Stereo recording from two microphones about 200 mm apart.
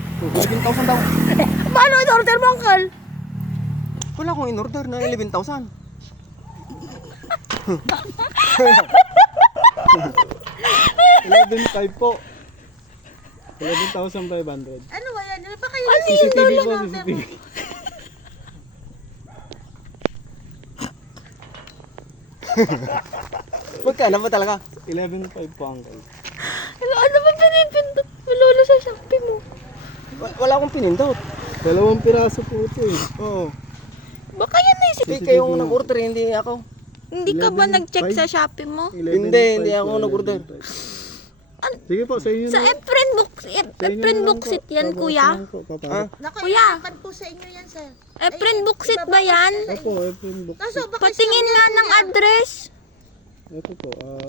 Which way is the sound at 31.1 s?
Centre (ahead or behind).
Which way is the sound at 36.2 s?
20° left (ahead or behind).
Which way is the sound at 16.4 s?
55° left (ahead or behind).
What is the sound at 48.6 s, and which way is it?
Speech, 60° left (ahead or behind).